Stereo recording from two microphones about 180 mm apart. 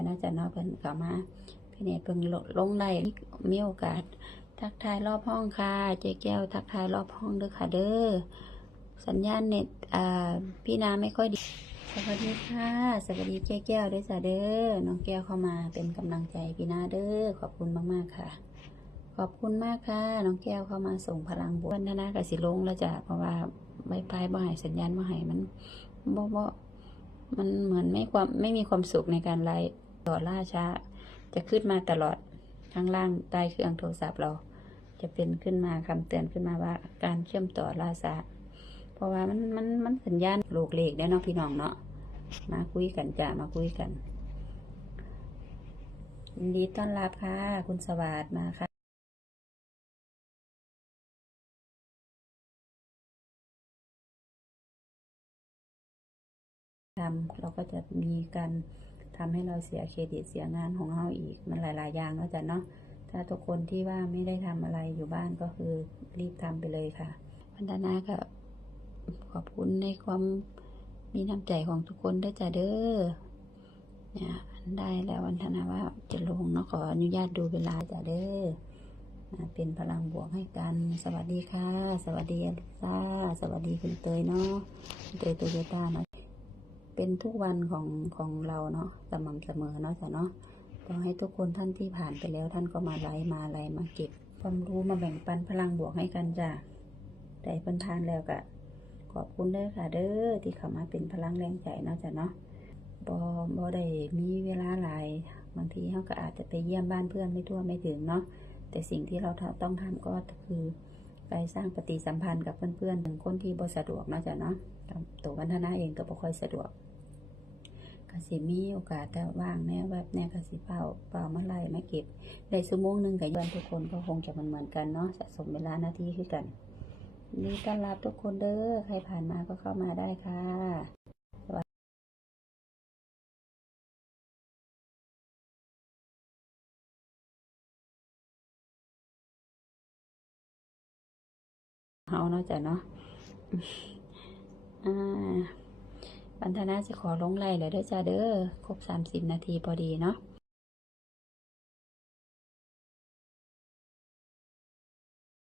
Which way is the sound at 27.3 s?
20° right (ahead or behind).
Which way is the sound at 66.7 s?
15° right (ahead or behind).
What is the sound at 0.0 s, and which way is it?
A woman's voice, 15° right (ahead or behind).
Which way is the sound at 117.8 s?
10° right (ahead or behind).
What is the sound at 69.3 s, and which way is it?
Speech, 15° right (ahead or behind).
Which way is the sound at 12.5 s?
10° right (ahead or behind).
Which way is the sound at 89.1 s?
15° right (ahead or behind).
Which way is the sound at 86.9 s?
15° right (ahead or behind).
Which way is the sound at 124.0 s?
15° left (ahead or behind).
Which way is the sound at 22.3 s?
15° right (ahead or behind).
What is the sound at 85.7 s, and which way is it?
Speech, 20° right (ahead or behind).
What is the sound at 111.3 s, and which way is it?
Speech, 15° right (ahead or behind).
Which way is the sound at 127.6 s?
15° left (ahead or behind).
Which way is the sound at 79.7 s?
15° right (ahead or behind).